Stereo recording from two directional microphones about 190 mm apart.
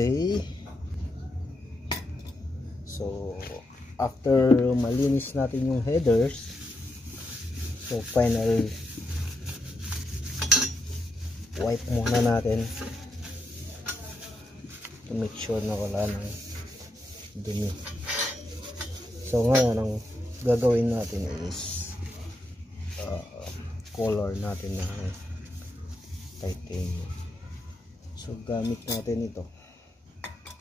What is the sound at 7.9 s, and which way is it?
Speech, 5° right (ahead or behind).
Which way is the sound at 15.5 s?
10° right (ahead or behind).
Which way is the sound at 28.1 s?
20° left (ahead or behind).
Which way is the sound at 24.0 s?
10° left (ahead or behind).